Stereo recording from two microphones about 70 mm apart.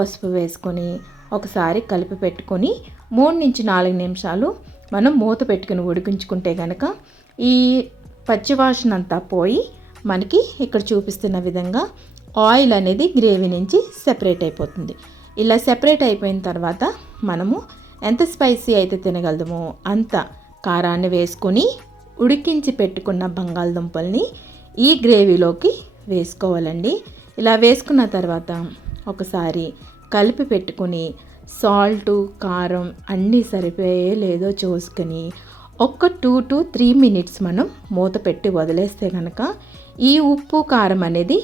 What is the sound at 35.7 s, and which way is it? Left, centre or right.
A woman's voice, right.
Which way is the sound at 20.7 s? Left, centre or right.
Right.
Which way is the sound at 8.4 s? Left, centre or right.
Right.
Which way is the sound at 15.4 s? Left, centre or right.
Right.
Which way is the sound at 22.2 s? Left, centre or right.
Right.